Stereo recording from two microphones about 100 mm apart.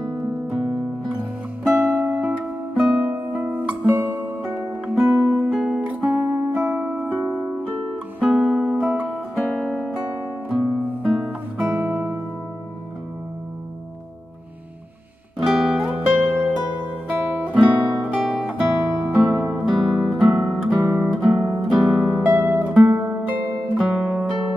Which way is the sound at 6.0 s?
15° right (ahead or behind).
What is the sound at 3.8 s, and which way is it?
Music, 25° right (ahead or behind).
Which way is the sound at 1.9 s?
15° right (ahead or behind).